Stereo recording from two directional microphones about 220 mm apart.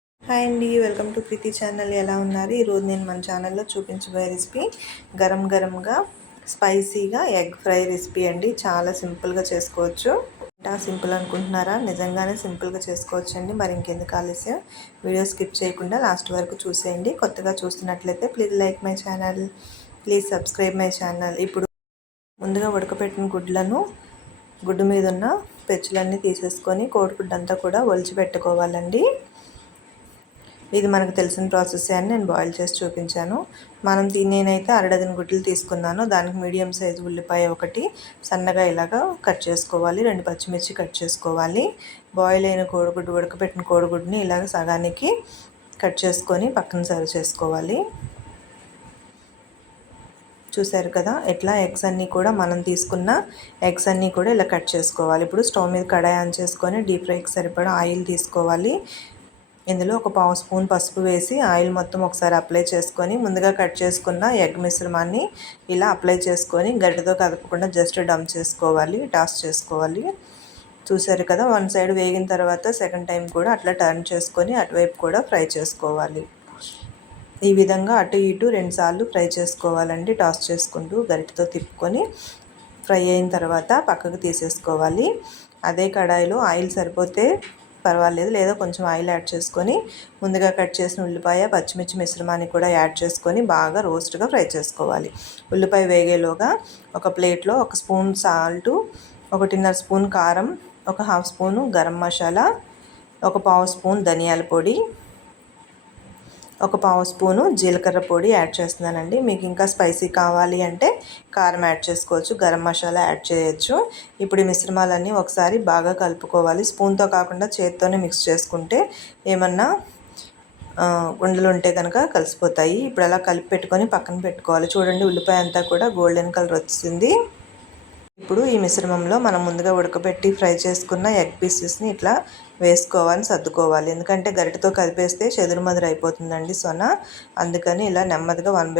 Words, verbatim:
Hi అండి, welcome to Preethi channel. ఎలా ఉన్నారు? ఈరోజు నేను మన ఛానల్లో చూపించబోయే రెసిపీ గరం గరంగా స్పైసీగా ఎగ్ ఫ్రై రెసిపీ అండి. చాలా సింపుల్గా చేసుకోవచ్చు. ఇంకా సింపుల్ అనుకుంటున్నారా? నిజంగానే సింపుల్గా చేసుకోవచ్చు అండి. మరి ఇంకెందుకు ఆలస్యం, వీడియో స్కిప్ చేయకుండా లాస్ట్ వరకు చూసేయండి. కొత్తగా చూస్తున్నట్లయితే please like my channel, please subscribe my channel. ఇప్పుడు ముందుగా ఉడకపెట్టిన గుడ్లను గుడ్డు మీద ఉన్న పెచ్చులన్నీ తీసేసుకొని కోడిగుడ్డంతా కూడా ఒలిచి పెట్టుకోవాలండి. ఇది మనకు తెలిసిన ప్రాసెస్ అని నేను బాయిల్ చేసి చూపించాను. మనం నేనైతే అరడజన్ గుడ్లు తీసుకున్నాను. దానికి మీడియం సైజు ఉల్లిపాయ ఒకటి సన్నగా ఇలాగా కట్ చేసుకోవాలి. రెండు పచ్చిమిర్చి కట్ చేసుకోవాలి. బాయిల్ అయిన కోడిగుడ్డు, ఉడకపెట్టిన కోడిగుడ్డుని ఇలాగ సగానికి కట్ చేసుకొని పక్కన సర్వ్ చేసుకోవాలి. చూసారు కదా, ఎట్లా ఎగ్స్ అన్నీ కూడా మనం తీసుకున్న ఎగ్స్ అన్నీ కూడా ఇలా కట్ చేసుకోవాలి. ఇప్పుడు స్టవ్ మీద కడాయి ఆన్ చేసుకొని డీప్ ఫ్రైకి సరిపడా ఆయిల్ తీసుకోవాలి. ఇందులో ఒక పావు స్పూన్ పసుపు వేసి ఆయిల్ మొత్తం ఒకసారి అప్లై చేసుకొని ముందుగా కట్ చేసుకున్న ఎగ్ మిశ్రమాన్ని ఇలా అప్లై చేసుకొని గరిటెతో కదపకుండా జస్ట్ డంప్ చేసుకోవాలి, టాస్ చేసుకోవాలి. చూసారు కదా, వన్ సైడ్ వేగిన తర్వాత సెకండ్ టైం కూడా అట్లా టర్న్ చేసుకొని అటువైపు కూడా ఫ్రై చేసుకోవాలి. ఈ విధంగా అటు ఇటు రెండు సార్లు ఫ్రై చేసుకోవాలండి. టాస్ చేసుకుంటూ గరిటెతో తిప్పుకొని ఫ్రై అయిన తర్వాత పక్కకు తీసేసుకోవాలి. అదే కడాయిలో ఆయిల్ సరిపోతే పర్వాలేదు, లేదా కొంచెం ఆయిల్ యాడ్ చేసుకొని ముందుగా కట్ చేసిన ఉల్లిపాయ పచ్చిమిర్చి మిశ్రమాన్ని కూడా యాడ్ చేసుకొని బాగా రోస్ట్గా ఫ్రై చేసుకోవాలి. ఉల్లిపాయ వేగేలోగా ఒక ప్లేట్లో ఒక స్పూన్ సాల్టు, ఒకటిన్నర స్పూన్ కారం, ఒక హాఫ్ స్పూను గరం మసాలా, ఒక పావు స్పూన్ ధనియాల పొడి, ఒక పావు స్పూను జీలకర్ర పొడి యాడ్ చేస్తున్నానండి. మీకు ఇంకా స్పైసీ కావాలి అంటే కారం యాడ్ చేసుకోవచ్చు, గరం మసాలా యాడ్ చేయొచ్చు. ఇప్పుడు ఈ మిశ్రమాలన్నీ ఒకసారి బాగా కలుపుకోవాలి. స్పూన్తో కాకుండా చేత్తోనే మిక్స్ చేసుకుంటే ఏమన్నా ఉండలు ఉంటే కనుక కలిసిపోతాయి. ఇప్పుడు అలా కలిపి పెట్టుకొని పక్కన పెట్టుకోవాలి. చూడండి, ఉల్లిపాయ అంతా కూడా గోల్డెన్ కలర్ వచ్చింది. ఇప్పుడు ఈ మిశ్రమంలో మనం ముందుగా ఉడకబెట్టి ఫ్రై చేసుకున్న ఎగ్ పీసెస్ని ఇట్లా వేసుకోవాలి, సర్దుకోవాలి. ఎందుకంటే గరిటెతో కదిపేస్తే చెదురు మదురు అయిపోతుందండి సొన. అందుకని ఇలా నెమ్మదిగా వన్ బై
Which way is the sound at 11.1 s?
25° left (ahead or behind).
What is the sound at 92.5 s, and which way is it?
A woman's voice, 20° left (ahead or behind).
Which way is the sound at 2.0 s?
35° left (ahead or behind).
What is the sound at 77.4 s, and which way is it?
A woman's voice, 20° left (ahead or behind).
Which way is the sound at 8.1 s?
65° left (ahead or behind).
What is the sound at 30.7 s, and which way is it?
A woman's voice, 20° left (ahead or behind).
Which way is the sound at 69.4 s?
20° left (ahead or behind).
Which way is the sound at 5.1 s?
30° left (ahead or behind).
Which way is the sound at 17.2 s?
25° left (ahead or behind).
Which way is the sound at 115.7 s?
20° left (ahead or behind).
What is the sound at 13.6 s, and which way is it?
A woman's voice, 25° left (ahead or behind).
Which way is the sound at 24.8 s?
20° left (ahead or behind).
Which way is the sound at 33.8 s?
20° left (ahead or behind).